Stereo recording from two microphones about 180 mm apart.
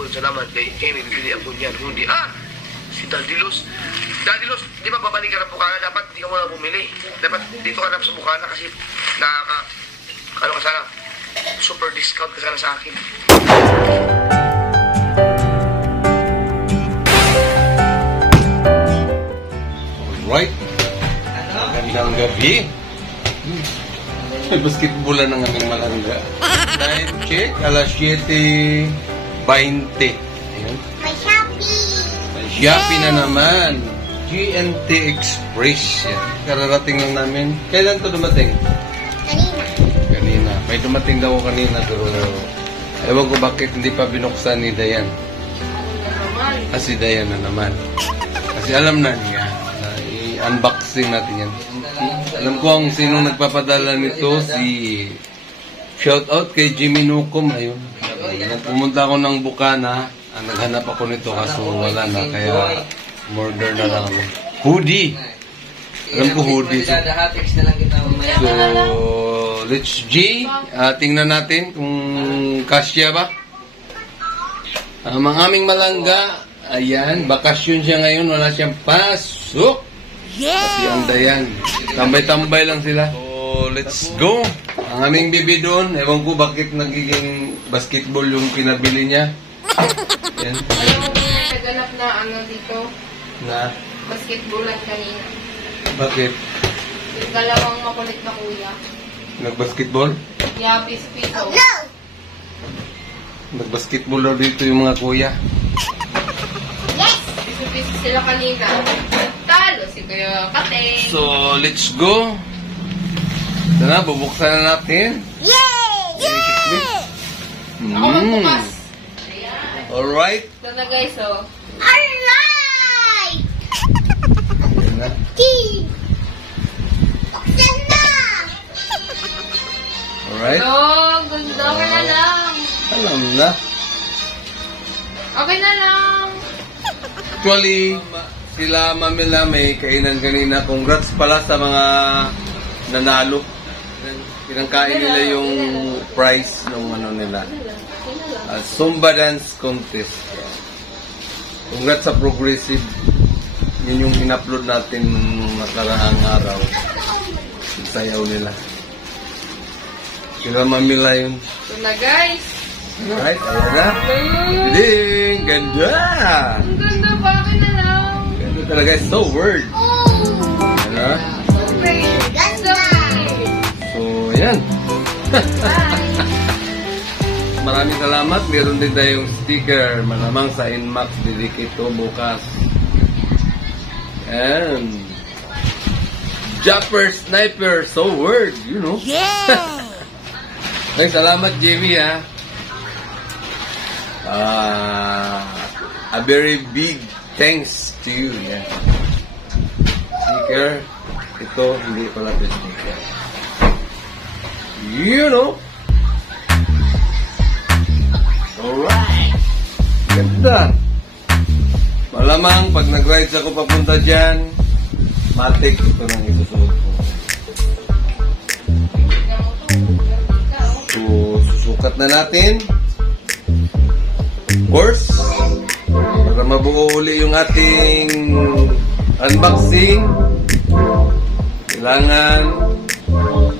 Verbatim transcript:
Salamat kay Kenny, bibili ako niyan. Hindi, ah! Si Daddy Luz. Daddy Luz, di ba babalik ka ng Bukana? Dapat di ka muna bumili. Dapat dito ka na sa Bukana kasi nakaka... Ano ka sana? Super discount ka sana sa akin. Alright. Magandang gabi. May basketball ng aming malangga. Time check, alas siyete twenty. Ayan. May Shopee. May Shopee na naman. G N T Express. Yan. Kararating lang namin. Kailan to dumating? Kanina. Kanina. May dumating daw kanina. Pero ewan ko bakit hindi pa binuksan ni Dayan. Ah, si Dayan na naman. Kasi alam na niya. I-unboxing natin yan. Alam ko ang sinong nagpapadala nito. Si... Shout out kay Jimmy Nucom. Ayun. Pumunta ako ng Bukana, ah, naghanap ako nito kaso wala na, kaya order na lang ako. Hoodie! Alam ko hoodie. So, so let's G, uh, tingnan natin kung kasya ba. Uh, mga aming malangga, ayan, bakasyon siya ngayon, wala siyang pasok. Kasi ang Dayan, tambay-tambay lang sila. So let's go! Ang aming bibi doon, ewan ko bakit nagiging basketball yung pinabili niya. Yan. Naghanap na ano dito? Na? Basketball at kanina. Bakit? Yung dalawang makulit na kuya. Nag-basketball? Yeah, piso-piso. No! Nag-basketball daw dito yung mga kuya. Yes! Piso-piso sila kanina. Talo si Kuya Kateng. So, let's go! Ito na, bubuksan na natin. Yay! Yay! Mm. Ako magbukas. Ayan. Alright. Ito na guys, oh. Alright! Ayan na. Buksan na! Alright. Oh, ganda ka na lang. Alam na. Okay na lang. Actually, sila Mamela may kainan kanina. Congrats pala sa mga nanalo. Pinangkain nila yung prize ng ano nila. Uh, Zumba Dance Contest. Congrats sa Progressive. Yun yung in-upload natin nakaraang araw. Sayaw nila. Sila Mamila yun. Ito na guys. Alright, ayan na. Ding! Ganda! Ang ganda pa akin na lang. Ganda talaga guys. So word. Oh! Ano? So great. Ganda! Ayan. Maraming salamat. Meron din tayong sticker. Malamang sa Inmax. Dedicate to bukas. And Japper Sniper. So word. You know. Yeah. Ay, salamat Jamie ha. Uh, a very big thanks to you. Yeah. Sticker. Ito. Hindi pala ito sticker. You know. Alright. Ganda. Malamang pag nag-rides ako papunta dyan, matik ito nang isusuot ko. So, susukat na natin. Of course, para mabuo uli yung ating unboxing, kailangan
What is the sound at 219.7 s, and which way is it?
Music, centre (ahead or behind).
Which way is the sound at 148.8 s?
10° left (ahead or behind).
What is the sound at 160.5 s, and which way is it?
Mantra, 10° left (ahead or behind).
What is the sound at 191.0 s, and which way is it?
Speech, 25° left (ahead or behind).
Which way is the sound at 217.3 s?
Centre (ahead or behind).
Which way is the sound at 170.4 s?
Centre (ahead or behind).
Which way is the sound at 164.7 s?
15° left (ahead or behind).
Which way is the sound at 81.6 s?
Centre (ahead or behind).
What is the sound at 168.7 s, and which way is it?
Speech, 10° left (ahead or behind).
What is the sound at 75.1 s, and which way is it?
A man's voice, 10° right (ahead or behind).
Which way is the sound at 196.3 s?
10° left (ahead or behind).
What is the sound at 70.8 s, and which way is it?
Mantra, centre (ahead or behind).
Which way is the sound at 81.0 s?
20° right (ahead or behind).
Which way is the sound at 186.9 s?
10° left (ahead or behind).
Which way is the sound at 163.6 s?
15° left (ahead or behind).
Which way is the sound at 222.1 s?
20° left (ahead or behind).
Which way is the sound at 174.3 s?
15° left (ahead or behind).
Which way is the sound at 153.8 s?
15° left (ahead or behind).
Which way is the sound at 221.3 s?
15° left (ahead or behind).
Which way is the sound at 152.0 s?
10° left (ahead or behind).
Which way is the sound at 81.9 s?
10° right (ahead or behind).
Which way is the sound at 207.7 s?
Centre (ahead or behind).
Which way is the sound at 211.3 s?
Centre (ahead or behind).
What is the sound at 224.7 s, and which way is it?
Music, 10° left (ahead or behind).